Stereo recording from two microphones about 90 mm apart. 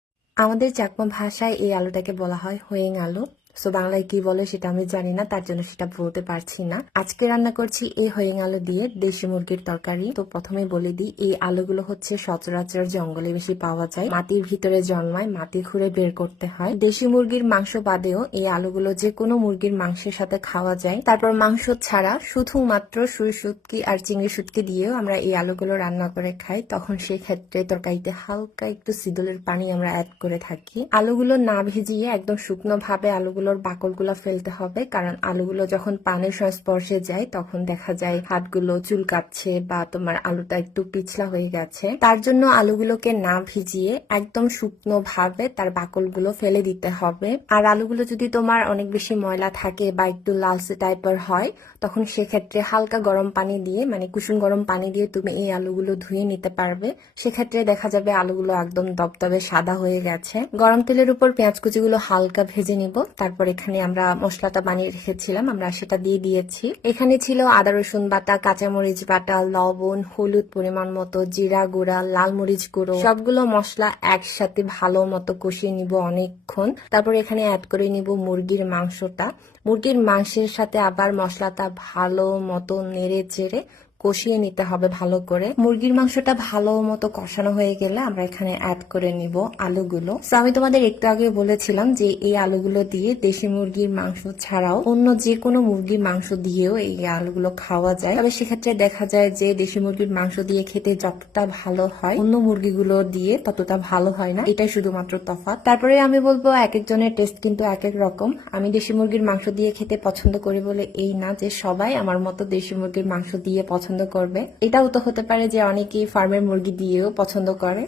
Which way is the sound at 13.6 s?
60° left (ahead or behind).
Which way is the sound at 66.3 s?
60° left (ahead or behind).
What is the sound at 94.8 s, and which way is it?
Speech, 30° left (ahead or behind).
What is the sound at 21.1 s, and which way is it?
A woman's voice, 35° left (ahead or behind).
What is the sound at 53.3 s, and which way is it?
A woman's voice, 45° left (ahead or behind).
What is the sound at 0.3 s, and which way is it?
A woman's voice, 35° left (ahead or behind).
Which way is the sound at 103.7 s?
50° left (ahead or behind).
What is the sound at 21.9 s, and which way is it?
A woman's voice, 55° left (ahead or behind).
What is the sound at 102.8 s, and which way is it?
A woman's voice, 65° left (ahead or behind).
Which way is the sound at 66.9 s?
35° left (ahead or behind).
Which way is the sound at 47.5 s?
30° left (ahead or behind).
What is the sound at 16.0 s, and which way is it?
A woman's voice, 60° left (ahead or behind).